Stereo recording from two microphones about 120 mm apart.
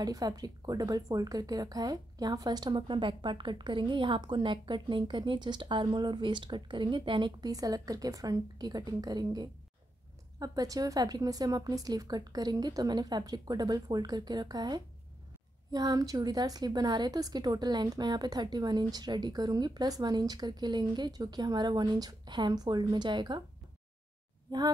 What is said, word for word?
Sari fabric को double fold करके रखा है। यहाँ फर्स्ट हम अपना बैक पार्ट कट करेंगे। यहाँ आपको नेक कट नहीं करनी है, जस्ट आर्म होल और वेस्ट कट करेंगे। देन एक पीस अलग करके फ्रंट की कटिंग करेंगे। अब बचे हुए फैब्रिक में से हम अपनी स्लीव कट करेंगे। तो मैंने फैब्रिक को डबल फोल्ड करके रखा है। यहाँ हम चूड़ीदार स्लीव बना रहे हैं तो इसकी टोटल लेंथ मैं यहाँ पे थर्टी वन इंच रेडी करूँगी, प्लस वन इंच करके लेंगे जो कि हमारा वन इंच हैम फोल्ड में जाएगा। यहाँ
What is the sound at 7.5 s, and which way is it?
A woman's voice, 30° right (ahead or behind).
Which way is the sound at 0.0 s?
30° right (ahead or behind).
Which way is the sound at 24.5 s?
35° right (ahead or behind).